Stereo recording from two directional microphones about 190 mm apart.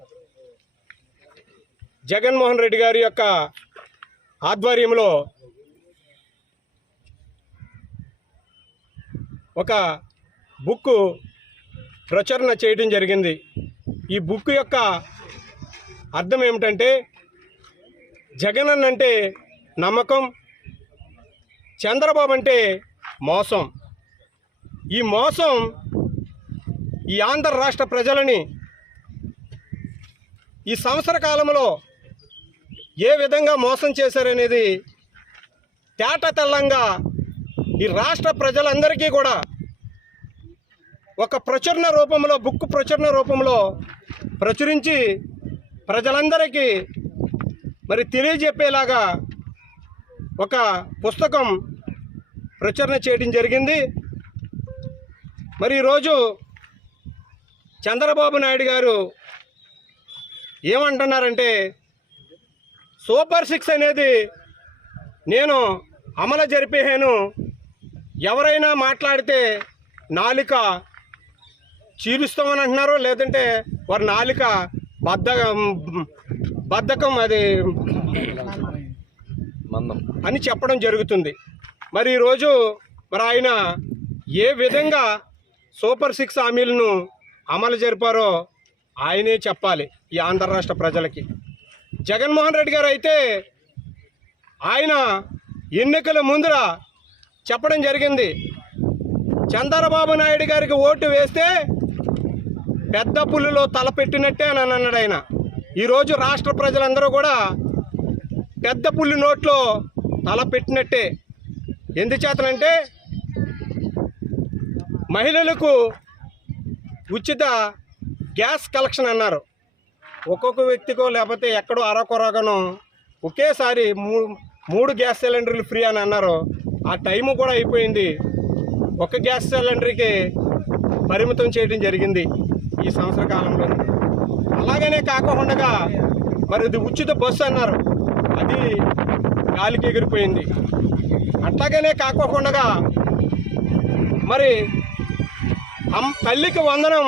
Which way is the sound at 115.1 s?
Centre (ahead or behind).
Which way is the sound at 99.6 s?
Centre (ahead or behind).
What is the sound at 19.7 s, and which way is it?
Speech, 5° left (ahead or behind).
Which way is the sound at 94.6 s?
Centre (ahead or behind).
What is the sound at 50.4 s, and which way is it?
Speech, 5° left (ahead or behind).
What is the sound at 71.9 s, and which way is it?
Speech, 5° left (ahead or behind).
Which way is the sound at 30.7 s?
5° left (ahead or behind).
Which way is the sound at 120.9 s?
5° left (ahead or behind).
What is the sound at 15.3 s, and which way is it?
Music, 65° left (ahead or behind).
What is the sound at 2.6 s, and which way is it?
Speech, centre (ahead or behind).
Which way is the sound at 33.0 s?
Centre (ahead or behind).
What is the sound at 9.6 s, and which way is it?
Speech, 5° left (ahead or behind).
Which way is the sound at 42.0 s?
5° left (ahead or behind).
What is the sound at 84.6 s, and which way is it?
Speech, 40° left (ahead or behind).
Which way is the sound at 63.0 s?
5° left (ahead or behind).